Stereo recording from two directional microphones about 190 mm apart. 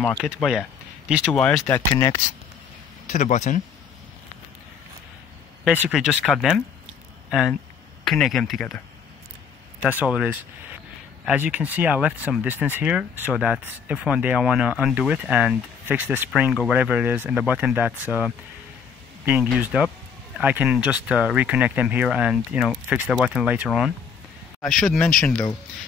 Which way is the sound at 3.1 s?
40° left (ahead or behind).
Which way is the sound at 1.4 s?
5° left (ahead or behind).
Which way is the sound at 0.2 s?
Centre (ahead or behind).